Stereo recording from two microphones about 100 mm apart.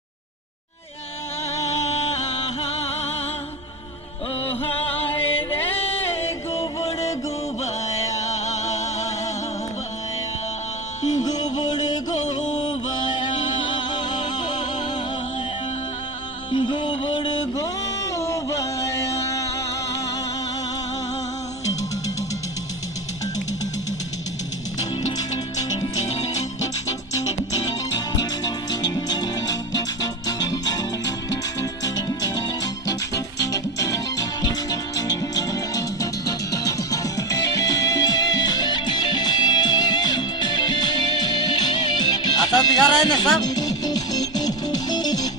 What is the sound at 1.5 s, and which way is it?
Music, 30° left (ahead or behind).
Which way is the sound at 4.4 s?
20° left (ahead or behind).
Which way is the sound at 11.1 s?
40° left (ahead or behind).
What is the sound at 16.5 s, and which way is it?
Music, 55° left (ahead or behind).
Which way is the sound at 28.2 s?
40° left (ahead or behind).